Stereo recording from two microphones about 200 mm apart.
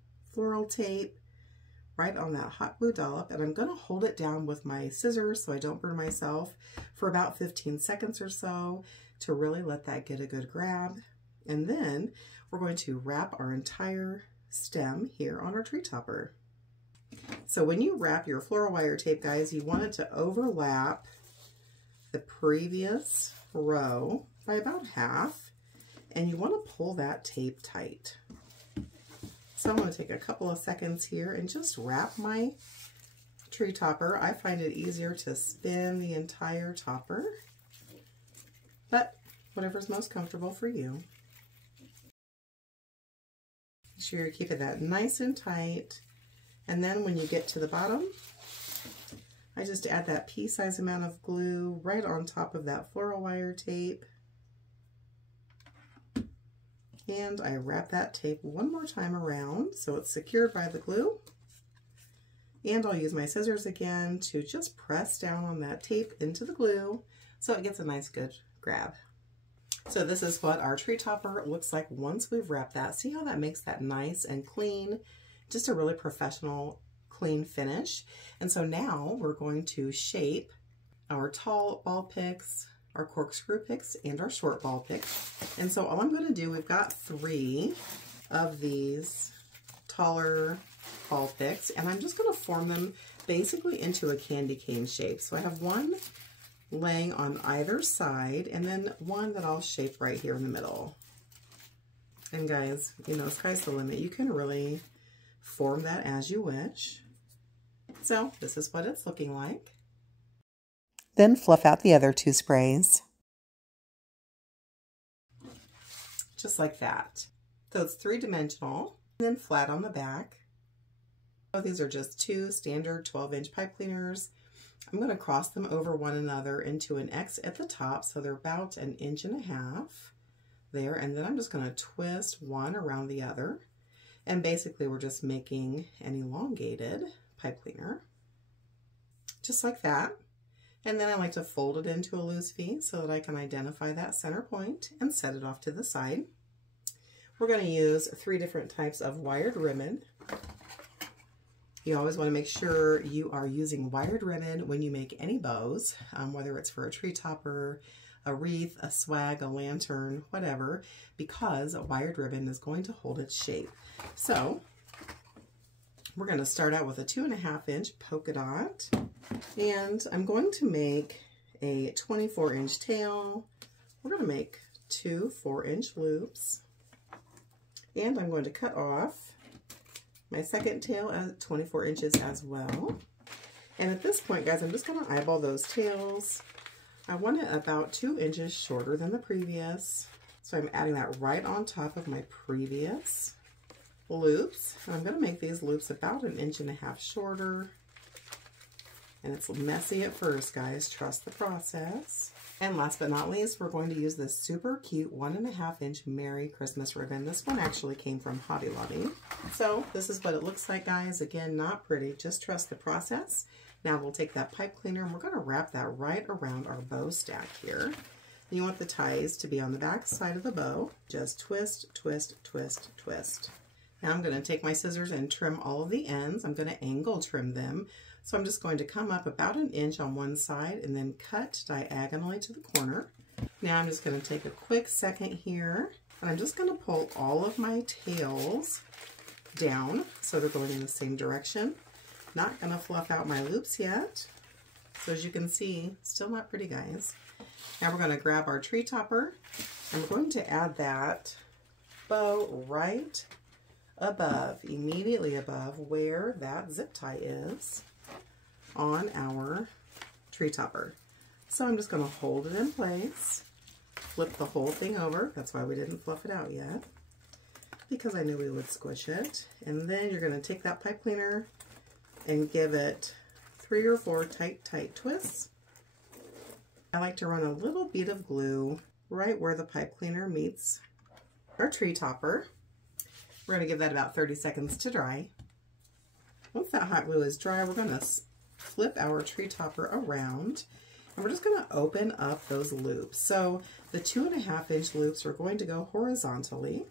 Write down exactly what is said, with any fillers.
floral tape right on that hot glue dollop, and I'm going to hold it down with my scissors so I don't burn myself for about fifteen seconds or so to really let that get a good grab. And then we're going to wrap our entire stem here on our tree topper. So when you wrap your floral wire tape, guys, you want it to overlap the previous row by about half, and you want to pull that tape tight. So I'm going to take a couple of seconds here and just wrap my tree topper. I find it easier to spin the entire topper, but whatever's most comfortable for you. Make sure you're keeping that nice and tight. And then when you get to the bottom, I just add that pea-sized amount of glue right on top of that floral wire tape. And I wrap that tape one more time around so it's secured by the glue. And I'll use my scissors again to just press down on that tape into the glue so it gets a nice good grab. So this is what our tree topper looks like once we've wrapped that. See how that makes that nice and clean? Just a really professional, clean finish. And so now we're going to shape our tall ball picks, our corkscrew picks, and our short ball picks. And so all I'm going to do, we've got three of these taller ball picks, and I'm just going to form them basically into a candy cane shape. So I have one laying on either side, and then one that I'll shape right here in the middle. And guys, you know, sky's the limit. You can really form that as you wish. So this is what it's looking like. Then fluff out the other two sprays. Just like that. So it's three-dimensional, and then flat on the back. So these are just two standard twelve inch pipe cleaners. I'm going to cross them over one another into an X at the top, so they're about an inch and a half there, and then I'm just going to twist one around the other. And basically we're just making an elongated pipe cleaner, just like that. And then I like to fold it into a loose V so that I can identify that center point and set it off to the side. We're going to use three different types of wired ribbon. You always want to make sure you are using wired ribbon when you make any bows, um, whether it's for a tree topper, a wreath, a swag, a lantern, whatever, because a wired ribbon is going to hold its shape. So we're going to start out with a two and a half inch polka dot, and I'm going to make a twenty-four inch tail. We're going to make two four inch loops, and I'm going to cut off my second tail at twenty-four inches as well. And at this point, guys, I'm just going to eyeball those tails. I want it about two inches shorter than the previous. So I'm adding that right on top of my previous loops. And I'm going to make these loops about an inch and a half shorter. And it's messy at first, guys. Trust the process. And last but not least, we're going to use this super cute one and a half inch Merry Christmas ribbon. This one actually came from Hobby Lobby. So this is what it looks like, guys. Again, not pretty. Just trust the process. Now we'll take that pipe cleaner and we're going to wrap that right around our bow stack here. And you want the ties to be on the back side of the bow. Just twist, twist, twist, twist. Now I'm going to take my scissors and trim all of the ends. I'm going to angle trim them. So I'm just going to come up about an inch on one side and then cut diagonally to the corner. Now I'm just going to take a quick second here and I'm just going to pull all of my tails down so they're going in the same direction. Not going to fluff out my loops yet. So as you can see, still not pretty, guys. Now we're going to grab our tree topper and we're going to add that bow right above, immediately above where that zip tie is on our tree topper. So I'm just going to hold it in place, flip the whole thing over. That's why we didn't fluff it out yet, because I knew we would squish it. And then you're going to take that pipe cleaner and give it three or four tight, tight twists. I like to run a little bead of glue right where the pipe cleaner meets our tree topper. We're going to give that about thirty seconds to dry. Once that hot glue is dry, we're going to flip our tree topper around and we're just going to open up those loops. So the two and a half inch loops are going to go horizontally.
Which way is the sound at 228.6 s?
25° left (ahead or behind).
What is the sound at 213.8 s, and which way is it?
Speech, 25° left (ahead or behind).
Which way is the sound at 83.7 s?
25° left (ahead or behind).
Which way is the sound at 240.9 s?
25° left (ahead or behind).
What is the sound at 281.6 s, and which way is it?
Speech, 20° left (ahead or behind).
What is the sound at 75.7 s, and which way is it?
Speech, 20° left (ahead or behind).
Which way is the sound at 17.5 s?
25° left (ahead or behind).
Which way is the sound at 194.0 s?
25° left (ahead or behind).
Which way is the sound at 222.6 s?
20° left (ahead or behind).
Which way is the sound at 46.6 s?
25° left (ahead or behind).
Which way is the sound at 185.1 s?
20° left (ahead or behind).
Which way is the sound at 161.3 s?
25° left (ahead or behind).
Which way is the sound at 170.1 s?
20° left (ahead or behind).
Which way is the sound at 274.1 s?
20° left (ahead or behind).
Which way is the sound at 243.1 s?
20° left (ahead or behind).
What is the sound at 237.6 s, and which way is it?
Speech, 25° left (ahead or behind).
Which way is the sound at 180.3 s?
20° left (ahead or behind).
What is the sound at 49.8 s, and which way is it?
Speech, 25° left (ahead or behind).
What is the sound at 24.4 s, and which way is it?
Speech, 20° left (ahead or behind).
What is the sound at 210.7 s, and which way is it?
Speech, 25° left (ahead or behind).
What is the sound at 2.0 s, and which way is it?
Speech, 20° left (ahead or behind).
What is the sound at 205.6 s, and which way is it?
Speech, 25° left (ahead or behind).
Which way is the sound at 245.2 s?
25° left (ahead or behind).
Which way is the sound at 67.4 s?
25° left (ahead or behind).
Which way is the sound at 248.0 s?
25° left (ahead or behind).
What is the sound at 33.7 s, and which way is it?
Speech, 25° left (ahead or behind).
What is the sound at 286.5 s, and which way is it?
Speech, 20° left (ahead or behind).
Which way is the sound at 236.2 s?
25° left (ahead or behind).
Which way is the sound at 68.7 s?
20° left (ahead or behind).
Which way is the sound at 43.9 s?
25° left (ahead or behind).